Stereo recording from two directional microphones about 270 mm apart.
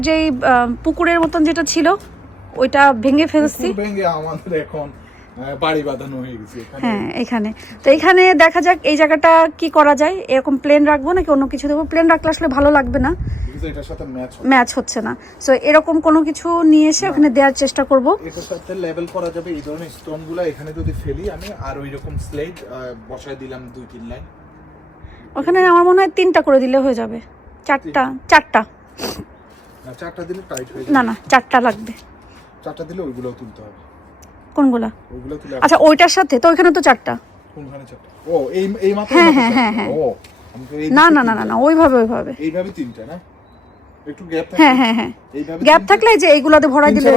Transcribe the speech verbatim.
যে পুকুরের মতন যেটা ছিল ওইটা ভেঙে ফেলছি, ভেঙে আমাদের এখন বাড়ি বাঁধানো হয়ে গেছে হ্যাঁ এখানে। তো এখানে দেখা যাক এই জায়গাটা কি করা যায়, এরকম প্লেন রাখবো নাকি অন্য কিছু দেবো। প্লেন রাখলে আসলে ভালো লাগবে না, এটার সাথে ম্যাচ হচ্ছে না। সো এরকম কোনো কিছু নিয়ে এসে ওখানে দেওয়ার চেষ্টা করব। এটার সাথে লেভেল করা যাবে এই ধরনের স্টোনগুলো এখানে যদি ফেলি আমি, আর ওই রকম স্লেট বসায় দিলাম দুই তিন লাইন ওখানে। আমার মনে হয় তিনটা করে দিলে হয়ে যাবে, চারটা চারটা না চারটা দিলে টাইট হয়ে যাবে। না না চারটা লাগবে, চারটা দিলে ওইগুলো তুলতে হবে। কোনগুলা? ওইগুলো তুলে আচ্ছা ওইটার সাথে তো ওখানে তো চারটা। কোনখানে চারটা? ও এই এই মাত্র হ্যাঁ হ্যাঁ হ্যাঁ হ্যাঁ ও না না না না ওইভাবে ওইভাবে এইভাবে তিনটা না, একটু গ্যাপ থাকে হ্যাঁ হ্যাঁ হ্যাঁ এইভাবে গ্যাপ থাকলে যে এইগুলাতে ভরাই দিলে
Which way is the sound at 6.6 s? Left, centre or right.
Centre.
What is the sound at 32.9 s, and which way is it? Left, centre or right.
Speech, left.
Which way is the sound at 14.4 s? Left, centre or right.
Centre.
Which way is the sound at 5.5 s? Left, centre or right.
Left.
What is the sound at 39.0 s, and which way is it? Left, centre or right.
Speech, centre.